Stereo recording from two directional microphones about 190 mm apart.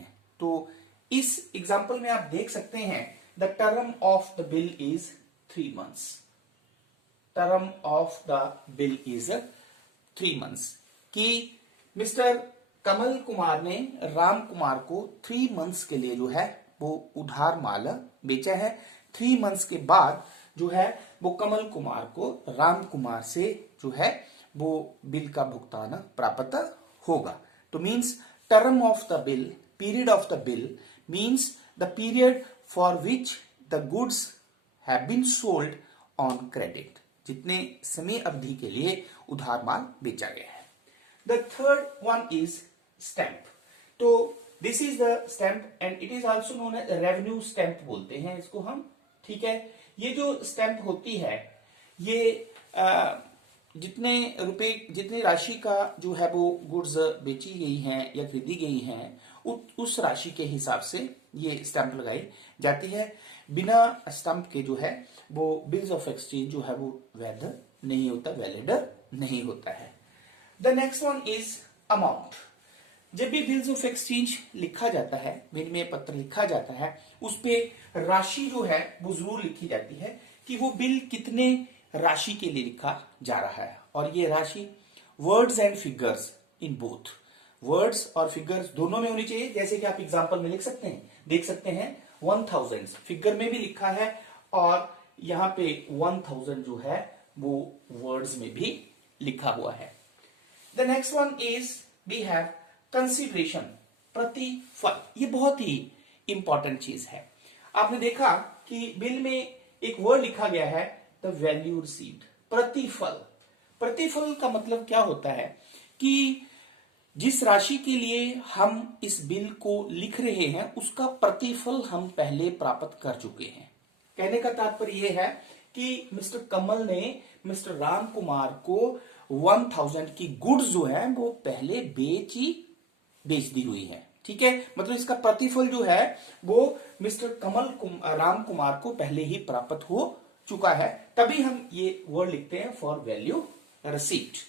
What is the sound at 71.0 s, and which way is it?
Speech, 30° left (ahead or behind).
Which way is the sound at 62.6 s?
25° left (ahead or behind).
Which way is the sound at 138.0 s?
35° left (ahead or behind).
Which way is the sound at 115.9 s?
25° left (ahead or behind).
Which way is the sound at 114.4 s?
40° left (ahead or behind).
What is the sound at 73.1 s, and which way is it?
Speech, 40° left (ahead or behind).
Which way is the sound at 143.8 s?
35° left (ahead or behind).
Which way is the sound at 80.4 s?
40° left (ahead or behind).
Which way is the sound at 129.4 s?
35° left (ahead or behind).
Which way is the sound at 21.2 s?
25° left (ahead or behind).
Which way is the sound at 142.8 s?
15° left (ahead or behind).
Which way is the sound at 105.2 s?
40° left (ahead or behind).